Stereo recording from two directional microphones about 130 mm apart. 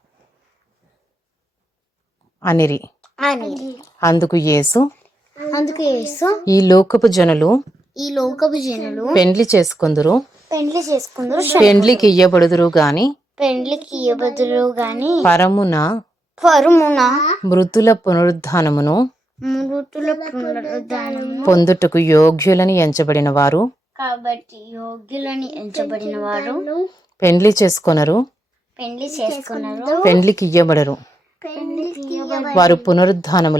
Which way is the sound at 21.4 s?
25° left (ahead or behind).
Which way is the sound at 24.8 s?
15° right (ahead or behind).